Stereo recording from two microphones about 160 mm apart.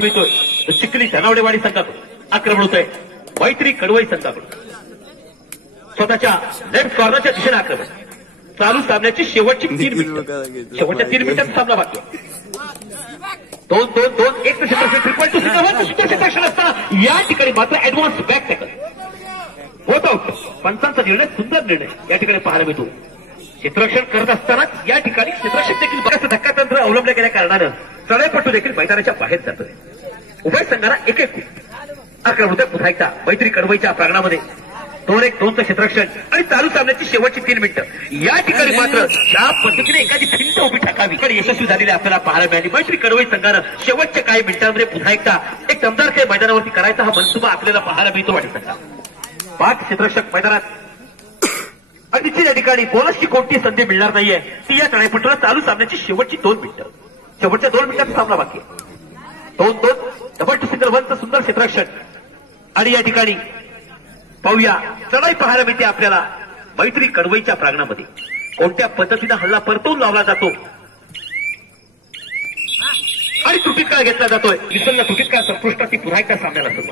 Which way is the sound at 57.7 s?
20° right (ahead or behind).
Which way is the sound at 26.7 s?
15° right (ahead or behind).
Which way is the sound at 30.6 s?
15° right (ahead or behind).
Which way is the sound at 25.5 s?
30° right (ahead or behind).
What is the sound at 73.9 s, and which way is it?
A man's voice, 30° right (ahead or behind).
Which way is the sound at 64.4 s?
15° right (ahead or behind).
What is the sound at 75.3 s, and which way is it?
Speech, 75° left (ahead or behind).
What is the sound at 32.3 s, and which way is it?
A man's voice, 15° right (ahead or behind).